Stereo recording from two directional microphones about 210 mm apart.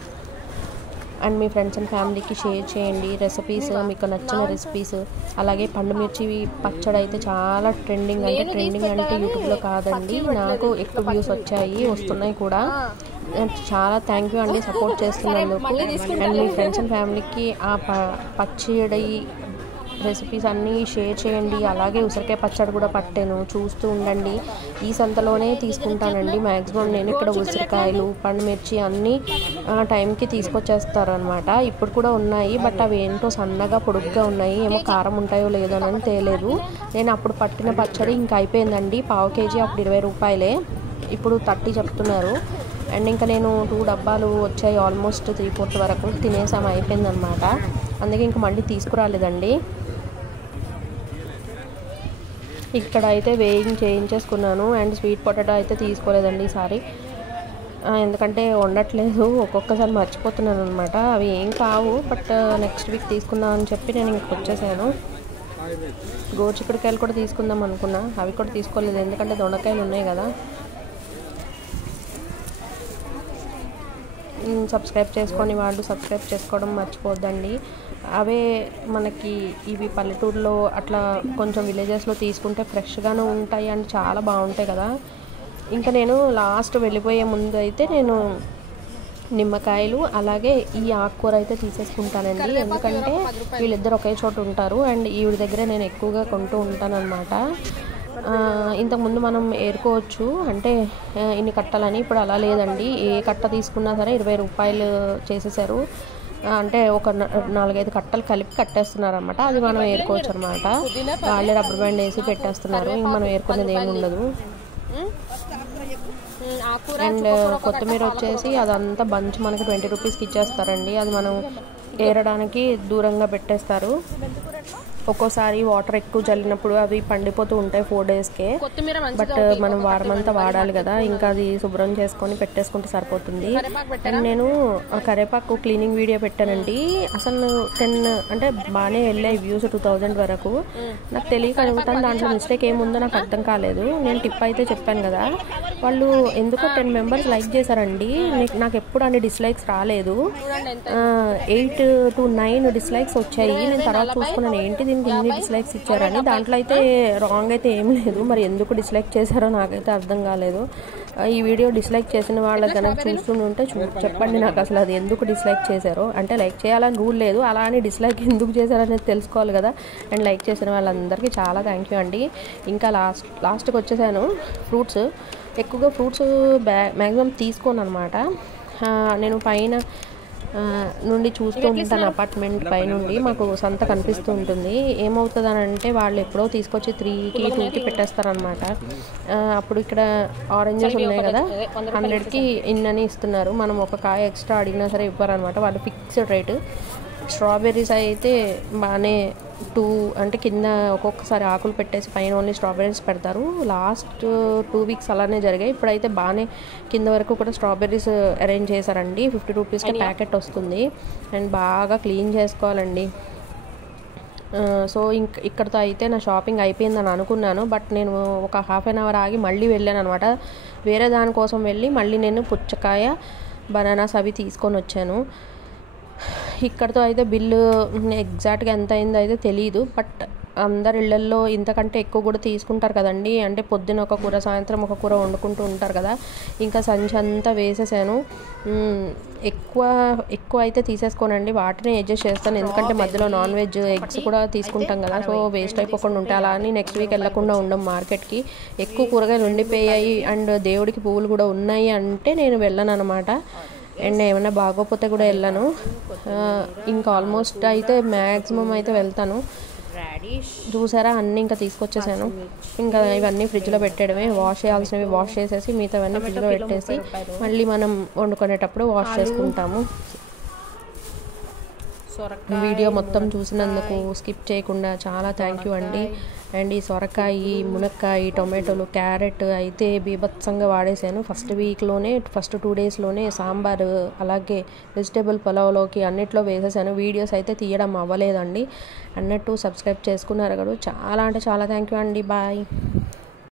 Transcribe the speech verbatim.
And me friends and ఫ్యామిలీకి share చేయండి recipes, మీకు నచ్చిన రెసిపీస్. అలాగే పండు మిర్చి పచ్చడి అయితే చాలా ట్రెండింగ్, అంటే ట్రెండింగ్ అంటే యూట్యూబ్లో కాదండి, నాకు ఎక్కువ వ్యూస్ వచ్చాయి, వస్తున్నాయి కూడా. చాలా థ్యాంక్ యూ అండి సపోర్ట్ చేస్తున్నందుకు. అండ్ మీ ఫ్రెండ్స్ అండ్ ఫ్యామిలీకి ఆ పచ్చడి రెసిపీస్ అన్నీ షేర్ చేయండి. అలాగే ఉసిరికాయ పచ్చడి కూడా పట్టాను, చూస్తూ ఉండండి. ఈ సంతలోనే తీసుకుంటానండి మ్యాక్సిమం నేను. ఇక్కడ ఉసిరికాయలు, పండుమిర్చి అన్నీ టైంకి తీసుకొచ్చేస్తారు అనమాట. ఇప్పుడు కూడా ఉన్నాయి, బట్ అవి ఏంటో సన్నగా పొడుగ్గా ఉన్నాయి, ఏమో కారం ఉంటాయో లేదో అని తేలేదు. నేను అప్పుడు పట్టిన పచ్చడి ఇంకా అయిపోయిందండి. పావు కేజీ అప్పుడు ఇరవై రూపాయలే, ఇప్పుడు థర్టీ చెప్తున్నారు. అండ్ ఇంకా నేను టూ డబ్బాలు వచ్చాయి, ఆల్మోస్ట్ త్రీ ఫోర్త్ వరకు తినేసాము, అయిపోయిందనమాట. అందుకే ఇంక మళ్ళీ తీసుకురాలేదండి. ఇక్కడ అయితే వేయింగ్ చేయించేసుకున్నాను. అండ్ స్వీట్ పొటాటో అయితే తీసుకోలేదండి ఈసారి, ఎందుకంటే వండట్లేదు, ఒక్కొక్కసారి మర్చిపోతున్నాను అనమాట. అవి ఏం కావు, బట్ నెక్స్ట్ వీక్ తీసుకుందాం అని చెప్పి నేను ఇంక వచ్చేసాను. గోరుచిక్కుడుకాయలు కూడా తీసుకుందాం అనుకున్నా, అవి కూడా తీసుకోలేదు, ఎందుకంటే దొండకాయలు ఉన్నాయి కదా. సబ్స్క్రైబ్ చేసుకొని వాళ్ళు సబ్స్క్రైబ్ చేసుకోవడం మర్చిపోద్దండి. అవే మనకి ఇవి పల్లెటూరులో అట్లా కొంచెం విలేజెస్లో తీసుకుంటే ఫ్రెష్గానే ఉంటాయి అండ్ చాలా బాగుంటాయి కదా. ఇంకా నేను లాస్ట్ వెళ్ళిపోయే ముందు అయితే నేను నిమ్మకాయలు అలాగే ఈ ఆకుకూర అయితే తీసేసుకుంటానండి, ఎందుకంటే వీళ్ళిద్దరు ఒకే చోట ఉంటారు అండ్ ఈవిడ దగ్గర నేను ఎక్కువగా కొంటూ ఉంటానన్నమాట. ఇంతకుముందు మనం ఏరుకోవచ్చు అంటే ఇన్ని కట్టాలని, ఇప్పుడు అలా లేదండి. ఏ కట్ట తీసుకున్నా సరే ఇరవై రూపాయలు చేసేసారు, అంటే ఒక నాలుగైదు కట్టలు కలిపి కట్టేస్తున్నారు అనమాట. అది మనం ఏరుకోవచ్చు అనమాట. వాళ్ళే రబ్బర్ బ్యాండ్ వేసి పెట్టేస్తున్నారు, ఇంక మనం ఏరుకునేది ఏమి ఉండదు. అండ్ కొత్తిమీర వచ్చేసి అదంతా బంచ్ మనకి ట్వంటీ రూపీస్కి ఇచ్చేస్తారండి. అది మనం ఏరడానికి దూరంగా పెట్టేస్తారు. ఒక్కోసారి వాటర్ ఎక్కువ చల్లినప్పుడు అవి పండిపోతూ ఉంటాయి ఫోర్ డేస్కే, బట్ మనం వారమంతా వాడాలి కదా, ఇంకా అది శుభ్రం చేసుకొని పెట్టేసుకుంటే సరిపోతుంది. అండ్ నేను కరివేపాకు క్లీనింగ్ వీడియో పెట్టానండి. అసలు టెన్ అంటే బాగానే వెళ్ళాయి వ్యూస్, టూ థౌజండ్ వరకు. నాకు తెలియక అడుగుతాను, దాంట్లో మిస్టేక్ ఏముందో నాకు అర్థం కాలేదు. నేను టిప్ అయితే చెప్పాను కదా, వాళ్ళు ఎందుకో టెన్ మెంబర్స్ లైక్ చేశారండి. నాకు ఎప్పుడు అన్ని డిస్లైక్స్ రాలేదు, ఎయిట్ టు నైన్ డిస్లైక్స్ వచ్చాయి. నేను తర్వాత చూసుకున్నాను ఏంటి దీనికి ఇన్ని డిస్లైక్స్ ఇచ్చారని. దాంట్లో అయితే రాంగ్ అయితే ఏం లేదు, మరి ఎందుకు డిస్లైక్ చేశారో నాకైతే అర్థం కాలేదు. ఈ వీడియో డిస్లైక్ చేసిన వాళ్ళకి కనుక చూస్తుంటే చూ చెప్పండి నాకు అసలు అది ఎందుకు డిస్లైక్ చేశారో. అంటే లైక్ చేయాలని రూల్ లేదు, అలా అని డిస్లైక్ ఎందుకు చేశారనేది తెలుసుకోవాలి కదా. అండ్ లైక్ చేసిన వాళ్ళందరికీ చాలా థ్యాంక్ యూ అండి. ఇంకా లాస్ట్ లాస్ట్కి వచ్చేసాను. ఫ్రూట్స్ ఎక్కువగా ఫ్రూట్స్ బ్యా మ్యాక్సిమం తీసుకోను అనమాట. నేను పైన నుండి చూస్తూ ఉంటాను, అపార్ట్మెంట్ పై నుండి మాకు సంత కనిపిస్తూ ఉంటుంది. ఏమవుతుంది అని అంటే వాళ్ళు ఎప్పుడో తీసుకొచ్చి త్రీకి టూకి పెట్టేస్తారనమాట. అప్పుడు ఇక్కడ ఆరెంజెస్ ఉన్నాయి కదా, హండ్రెడ్కి ఇన్నని ఇస్తున్నారు. మనం ఒక కాయ ఎక్స్ట్రా అడిగినా సరే ఇవ్వరనమాట, వాళ్ళు ఫిక్స్డ్ రేటు. స్ట్రాబెర్రీస్ అయితే బాగానే టూ అంటే కింద ఒక్కొక్కసారి ఆకులు పెట్టేసి పైన ఓన్లీ స్ట్రాబెర్రీస్ పెడతారు. లాస్ట్ టూ వీక్స్ అలానే జరిగాయి. ఇప్పుడైతే బాగానే కింద వరకు కూడా స్ట్రాబెర్రీస్ అరేంజ్ చేశారండి. ఫిఫ్టీ రూపీస్కి ప్యాకెట్ వస్తుంది. అండ్ బాగా క్లీన్ చేసుకోవాలండి. సో ఇంక ఇక్కడతో అయితే నా షాపింగ్ అయిపోయిందని అనుకున్నాను, బట్ నేను ఒక హాఫ్ అన్ అవర్ ఆగి మళ్ళీ వెళ్ళాను అనమాట. వేరే దానికోసం వెళ్ళి మళ్ళీ నేను పుచ్చకాయ, బనానాస్ అవి తీసుకొని వచ్చాను. ఇక్కడతో అయితే బిల్లు ఎగ్జాక్ట్గా ఎంత అయిందో అయితే తెలియదు, బట్ అందరి ఇళ్లల్లో ఇంతకంటే ఎక్కువ కూడా తీసుకుంటారు కదండి. అంటే పొద్దున ఒక కూర, సాయంత్రం ఒక కూర వండుకుంటూ ఉంటారు కదా. ఇంకా సంచి అంతా వేసేసాను. ఎక్కువ ఎక్కువ అయితే తీసేసుకోనండి, వాటిని అడ్జస్ట్ చేస్తాను. ఎందుకంటే మధ్యలో నాన్ వెజ్, ఎగ్స్ కూడా తీసుకుంటాం కదా, సో వేస్ట్ అయిపోకుండా ఉంటాయి. అలా అని నెక్స్ట్ వీక్ వెళ్ళకుండా ఉండం మార్కెట్కి. ఎక్కువ కూరగాయలు ఉండిపోయాయి అండ్ దేవుడికి పువ్వులు కూడా ఉన్నాయి అంటే నేను వెళ్ళను అనమాట. అండ్ ఏమైనా బాగోపోతే కూడా వెళ్ళాను. ఇంకా ఆల్మోస్ట్ అయితే మ్యాక్సిమం అయితే వెళ్తాను. చూసారా అన్నీ ఇంకా తీసుకొచ్చేసాను. ఇంకా ఇవన్నీ ఫ్రిడ్జ్లో పెట్టేయడమే. వాష్ చేయాల్సినవి వాష్ చేసేసి మిగతావన్నీ ఫ్రిడ్జ్లో పెట్టేసి మళ్ళీ మనం వండుకునేటప్పుడు వాష్ చేసుకుంటాము. వీడియో మొత్తం చూసినందుకు స్కిప్ చేయకుండా చాలా థ్యాంక్ యూ అండి. అండ్ ఈ సొరకాయ, మునక్కాయ, టొమాటోలు, క్యారెట్ అయితే బీభత్సంగా వాడేసాను. ఫస్ట్ వీక్లోనే ఫస్ట్ టూ డేస్లోనే సాంబార్ అలాగే వెజిటేబుల్ పులావ్లోకి అన్నిట్లో వేసేసాను. వీడియోస్ అయితే తీయడం అవ్వలేదండి. అన్నట్టు సబ్స్క్రైబ్ చేసుకున్నారు కదా, చాలా అంటే చాలా థ్యాంక్ యూ అండి. బాయ్.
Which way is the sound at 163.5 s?
30° right (ahead or behind).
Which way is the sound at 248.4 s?
20° right (ahead or behind).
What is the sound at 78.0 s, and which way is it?
Speech, 25° right (ahead or behind).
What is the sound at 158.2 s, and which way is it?
A woman's voice, 30° right (ahead or behind).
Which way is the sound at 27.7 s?
20° right (ahead or behind).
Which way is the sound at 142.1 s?
30° right (ahead or behind).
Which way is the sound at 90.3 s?
25° right (ahead or behind).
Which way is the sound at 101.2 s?
25° right (ahead or behind).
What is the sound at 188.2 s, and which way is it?
A woman's voice, 25° right (ahead or behind).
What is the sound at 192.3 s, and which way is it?
A woman's voice, 25° right (ahead or behind).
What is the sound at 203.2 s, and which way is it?
Speech, 25° right (ahead or behind).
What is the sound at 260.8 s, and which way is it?
A woman's voice, 25° right (ahead or behind).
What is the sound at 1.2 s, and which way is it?
A woman's voice, 20° right (ahead or behind).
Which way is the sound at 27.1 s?
10° left (ahead or behind).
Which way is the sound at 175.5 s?
25° right (ahead or behind).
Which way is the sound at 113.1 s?
25° right (ahead or behind).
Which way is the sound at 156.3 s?
30° right (ahead or behind).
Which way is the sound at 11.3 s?
15° right (ahead or behind).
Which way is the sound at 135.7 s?
30° right (ahead or behind).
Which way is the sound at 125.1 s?
35° right (ahead or behind).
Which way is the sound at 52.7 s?
25° right (ahead or behind).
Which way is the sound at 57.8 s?
25° right (ahead or behind).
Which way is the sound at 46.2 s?
20° right (ahead or behind).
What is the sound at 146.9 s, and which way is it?
Speech, 30° right (ahead or behind).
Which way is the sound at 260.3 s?
10° right (ahead or behind).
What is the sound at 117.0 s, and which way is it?
A woman's voice, 25° right (ahead or behind).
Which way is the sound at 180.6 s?
25° right (ahead or behind).